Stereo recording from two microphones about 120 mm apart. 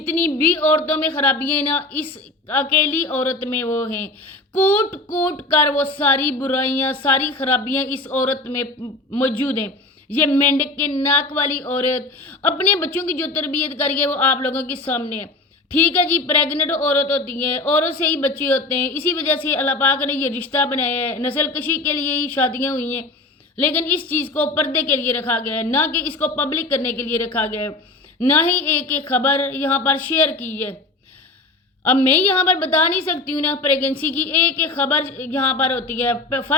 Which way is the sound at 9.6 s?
15° left (ahead or behind).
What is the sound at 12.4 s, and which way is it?
A woman's voice, 15° left (ahead or behind).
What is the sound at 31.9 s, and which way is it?
A woman's voice, 15° left (ahead or behind).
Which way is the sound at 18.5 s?
15° left (ahead or behind).